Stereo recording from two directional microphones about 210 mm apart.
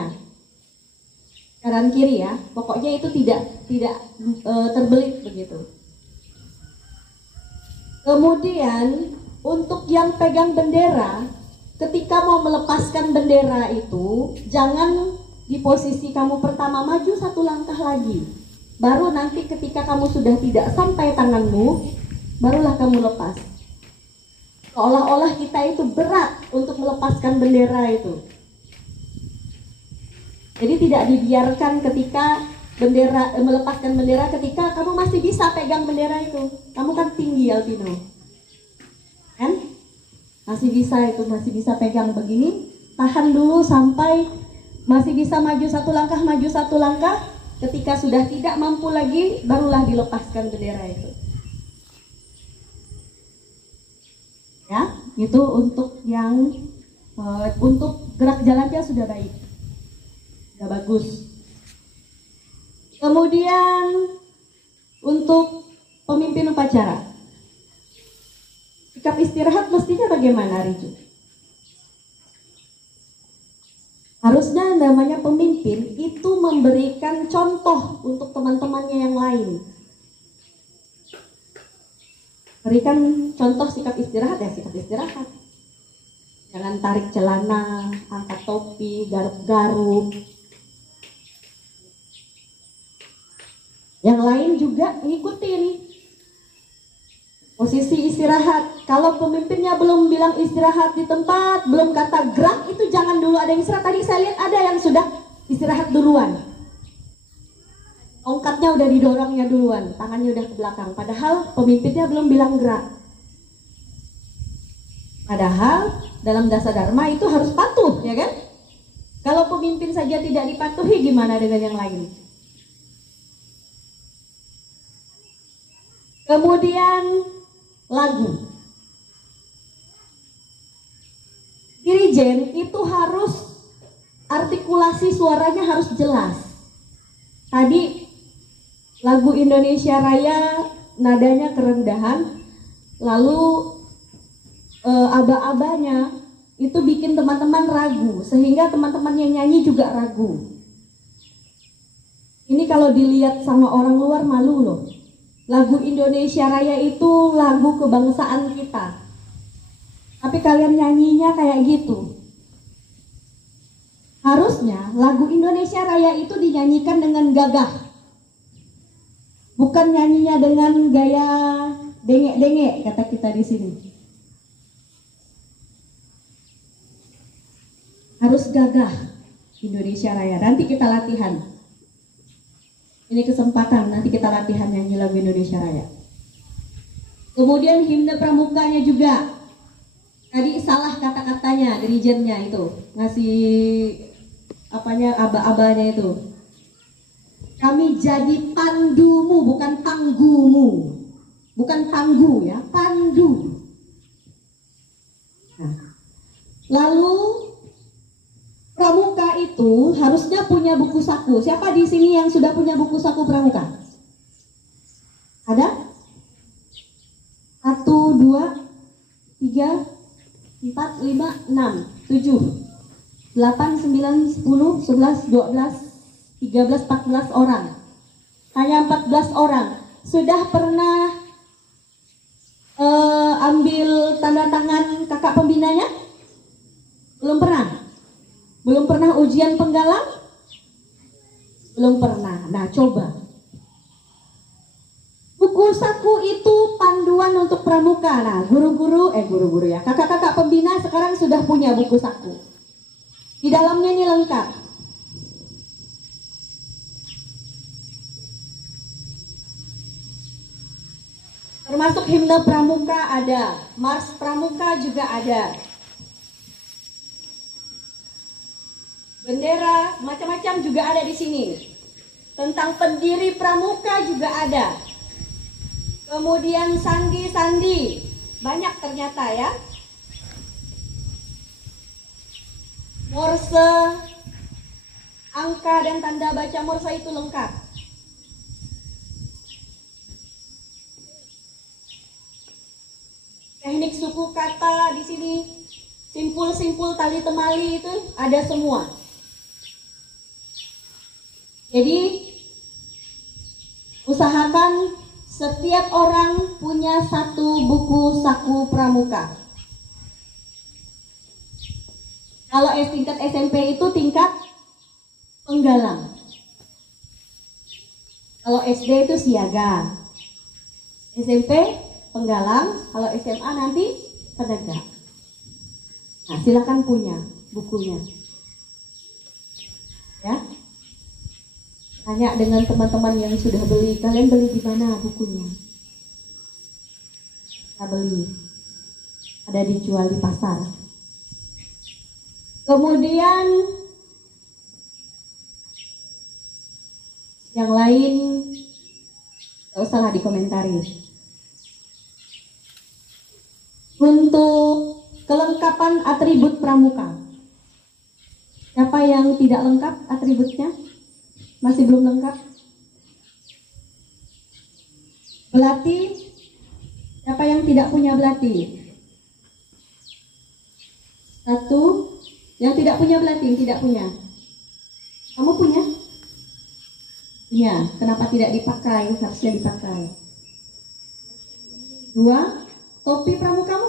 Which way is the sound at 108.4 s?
10° left (ahead or behind).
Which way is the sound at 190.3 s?
50° left (ahead or behind).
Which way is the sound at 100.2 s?
10° left (ahead or behind).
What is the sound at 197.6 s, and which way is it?
Child singing, 50° left (ahead or behind).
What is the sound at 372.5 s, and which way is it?
Speech, 45° left (ahead or behind).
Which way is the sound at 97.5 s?
10° left (ahead or behind).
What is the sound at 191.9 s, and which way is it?
Child singing, 50° left (ahead or behind).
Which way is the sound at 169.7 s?
25° left (ahead or behind).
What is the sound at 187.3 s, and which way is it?
Speech, 50° left (ahead or behind).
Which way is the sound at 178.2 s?
45° left (ahead or behind).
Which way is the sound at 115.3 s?
10° left (ahead or behind).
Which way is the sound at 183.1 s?
50° left (ahead or behind).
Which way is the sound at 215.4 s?
20° left (ahead or behind).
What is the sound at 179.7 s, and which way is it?
Speech, 45° left (ahead or behind).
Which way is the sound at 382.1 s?
45° left (ahead or behind).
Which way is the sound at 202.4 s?
50° left (ahead or behind).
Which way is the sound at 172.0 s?
30° left (ahead or behind).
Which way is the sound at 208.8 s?
35° left (ahead or behind).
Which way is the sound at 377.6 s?
45° left (ahead or behind).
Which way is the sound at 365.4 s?
35° left (ahead or behind).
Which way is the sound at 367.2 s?
40° left (ahead or behind).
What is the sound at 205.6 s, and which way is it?
Speech, 40° left (ahead or behind).